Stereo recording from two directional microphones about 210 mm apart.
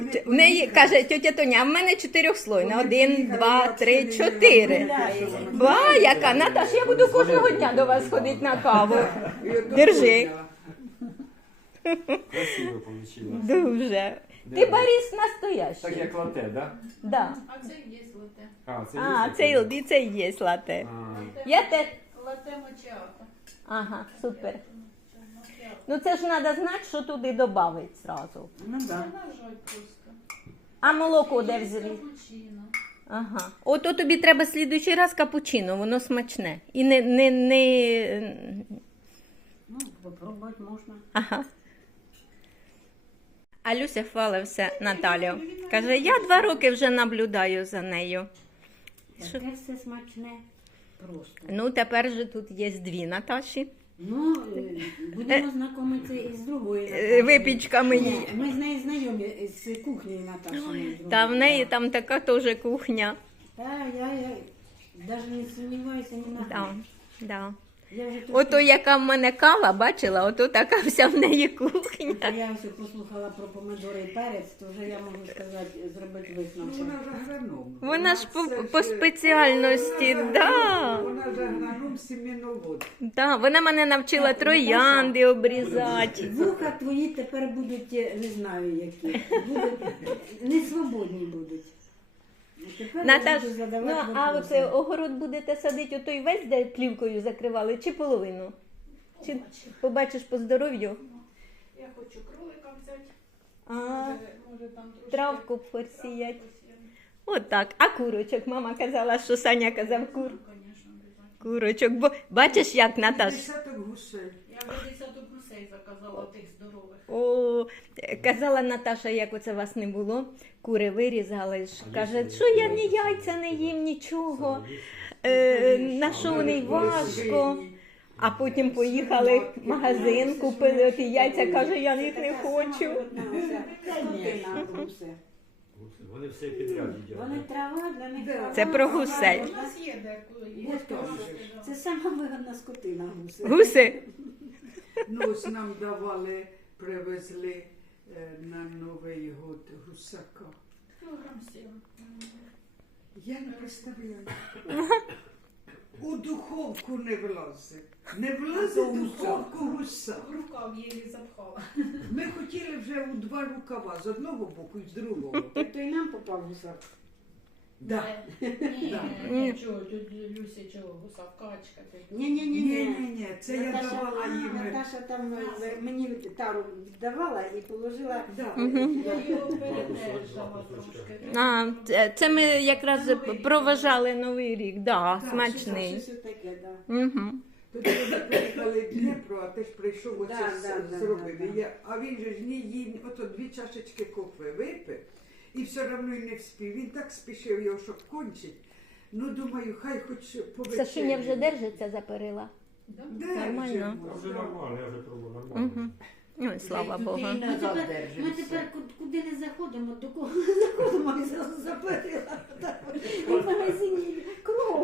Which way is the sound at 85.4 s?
10° left (ahead or behind).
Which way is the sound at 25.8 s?
10° left (ahead or behind).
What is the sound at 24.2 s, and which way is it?
A woman's voice, 10° left (ahead or behind).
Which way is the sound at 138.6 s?
Centre (ahead or behind).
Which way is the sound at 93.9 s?
10° left (ahead or behind).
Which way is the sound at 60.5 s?
5° right (ahead or behind).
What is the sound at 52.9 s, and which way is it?
Speech, 5° right (ahead or behind).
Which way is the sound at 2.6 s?
5° right (ahead or behind).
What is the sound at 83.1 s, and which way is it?
Speech, 10° right (ahead or behind).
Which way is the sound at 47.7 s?
10° right (ahead or behind).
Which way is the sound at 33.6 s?
Centre (ahead or behind).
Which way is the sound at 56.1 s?
15° right (ahead or behind).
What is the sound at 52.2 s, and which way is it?
A woman's voice, 10° left (ahead or behind).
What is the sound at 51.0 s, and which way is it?
A woman's voice, 10° right (ahead or behind).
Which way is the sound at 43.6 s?
5° right (ahead or behind).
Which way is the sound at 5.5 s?
Centre (ahead or behind).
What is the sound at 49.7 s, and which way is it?
A woman's voice, 15° right (ahead or behind).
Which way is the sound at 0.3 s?
Centre (ahead or behind).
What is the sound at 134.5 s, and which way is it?
Speech, 10° right (ahead or behind).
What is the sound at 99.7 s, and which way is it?
Speech, 15° left (ahead or behind).